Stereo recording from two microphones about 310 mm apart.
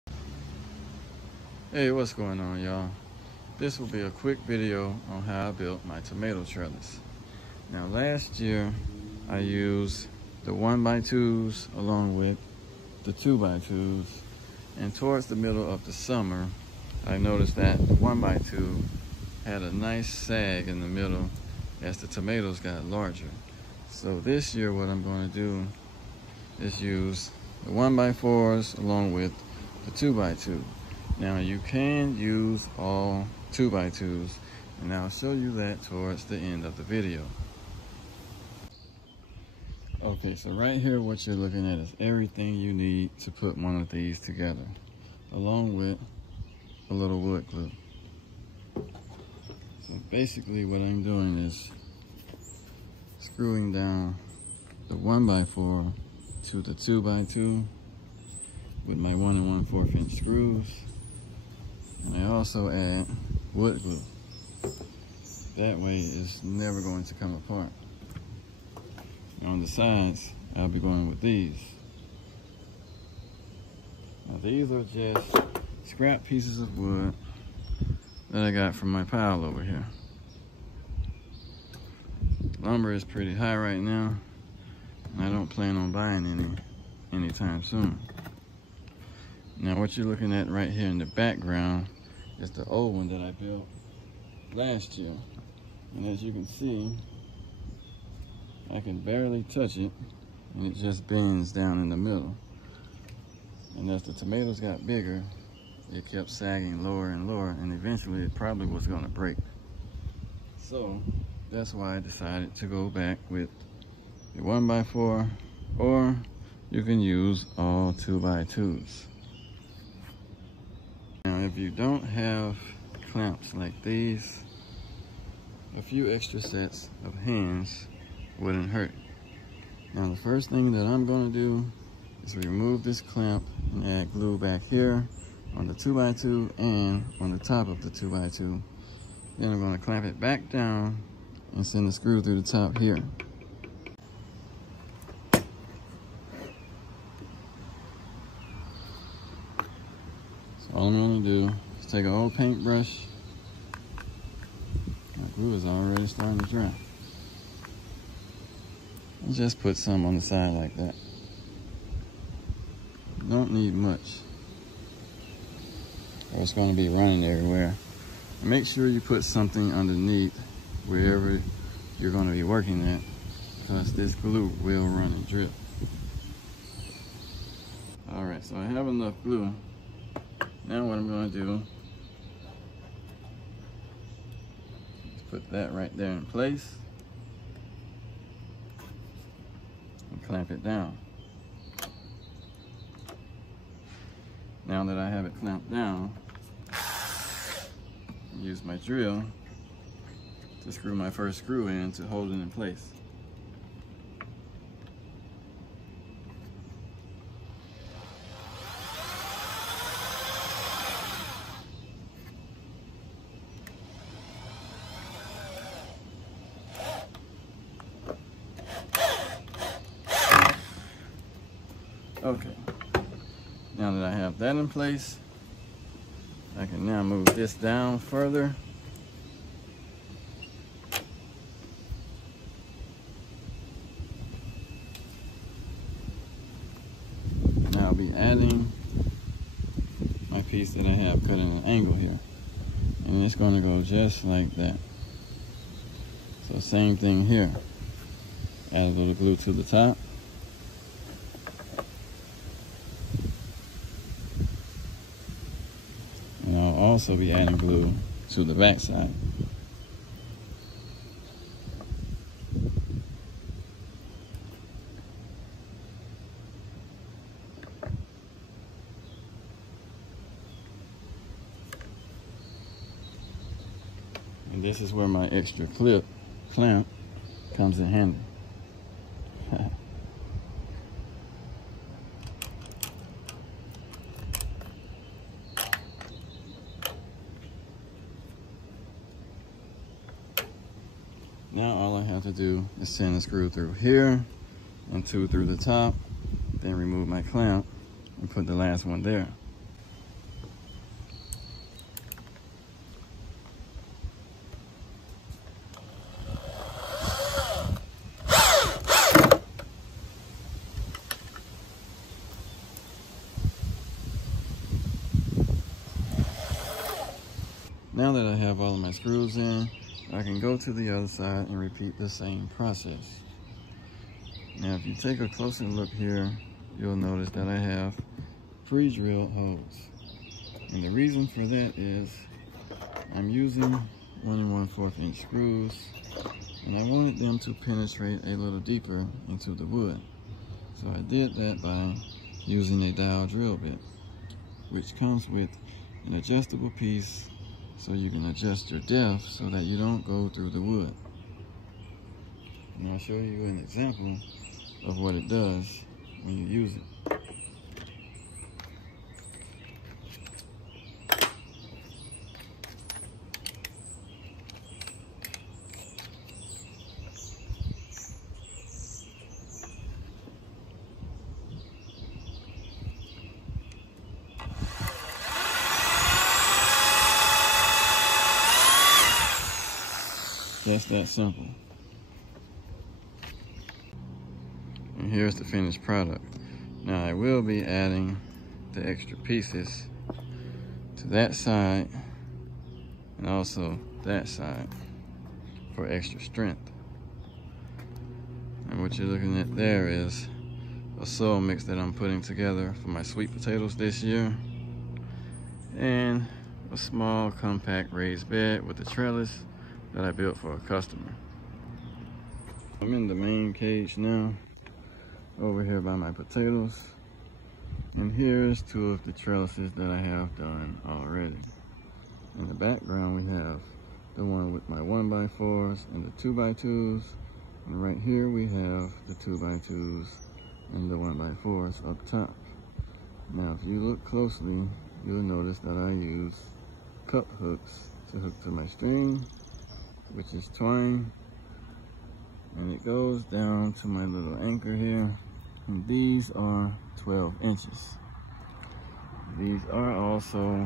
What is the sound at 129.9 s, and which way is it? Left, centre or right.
Speech, centre.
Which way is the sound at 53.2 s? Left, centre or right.
Centre.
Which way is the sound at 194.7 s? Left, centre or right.
Centre.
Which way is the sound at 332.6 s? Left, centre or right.
Left.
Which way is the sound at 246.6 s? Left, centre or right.
Centre.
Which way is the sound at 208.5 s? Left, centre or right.
Centre.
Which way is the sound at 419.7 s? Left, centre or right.
Centre.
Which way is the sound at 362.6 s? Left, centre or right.
Left.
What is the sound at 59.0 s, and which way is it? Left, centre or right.
Speech, centre.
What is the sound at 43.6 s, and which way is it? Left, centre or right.
Speech, centre.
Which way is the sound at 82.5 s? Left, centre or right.
Centre.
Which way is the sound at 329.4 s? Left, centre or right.
Left.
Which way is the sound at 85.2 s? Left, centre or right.
Centre.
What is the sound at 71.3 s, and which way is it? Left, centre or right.
Speech, left.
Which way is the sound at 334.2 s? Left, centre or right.
Centre.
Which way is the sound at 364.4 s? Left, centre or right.
Left.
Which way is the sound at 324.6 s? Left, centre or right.
Centre.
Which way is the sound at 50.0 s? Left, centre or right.
Left.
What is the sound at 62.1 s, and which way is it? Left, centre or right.
Speech, centre.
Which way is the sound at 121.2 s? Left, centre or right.
Centre.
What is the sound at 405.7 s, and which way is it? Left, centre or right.
Speech, centre.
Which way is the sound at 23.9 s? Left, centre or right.
Centre.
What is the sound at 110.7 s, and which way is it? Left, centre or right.
Speech, right.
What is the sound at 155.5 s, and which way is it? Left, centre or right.
Speech, centre.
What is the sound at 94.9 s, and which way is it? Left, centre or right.
Speech, centre.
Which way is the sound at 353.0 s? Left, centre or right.
Left.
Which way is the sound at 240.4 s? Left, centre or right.
Left.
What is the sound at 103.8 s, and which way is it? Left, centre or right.
Speech, centre.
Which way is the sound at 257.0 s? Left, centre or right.
Left.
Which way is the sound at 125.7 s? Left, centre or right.
Left.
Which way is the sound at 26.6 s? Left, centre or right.
Centre.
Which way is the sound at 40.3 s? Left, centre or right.
Centre.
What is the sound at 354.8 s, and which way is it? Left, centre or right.
Speech, centre.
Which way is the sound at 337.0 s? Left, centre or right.
Centre.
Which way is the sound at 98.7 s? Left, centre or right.
Centre.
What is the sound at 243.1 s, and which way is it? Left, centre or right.
Speech, centre.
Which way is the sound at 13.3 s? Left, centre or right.
Left.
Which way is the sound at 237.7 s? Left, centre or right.
Centre.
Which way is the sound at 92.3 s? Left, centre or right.
Centre.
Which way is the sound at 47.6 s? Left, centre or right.
Centre.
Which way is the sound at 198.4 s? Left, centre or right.
Centre.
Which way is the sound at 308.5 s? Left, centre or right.
Centre.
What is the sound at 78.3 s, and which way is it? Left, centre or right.
Speech, centre.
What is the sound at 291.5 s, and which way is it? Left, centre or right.
Speech, left.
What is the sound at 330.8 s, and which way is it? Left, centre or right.
Speech, left.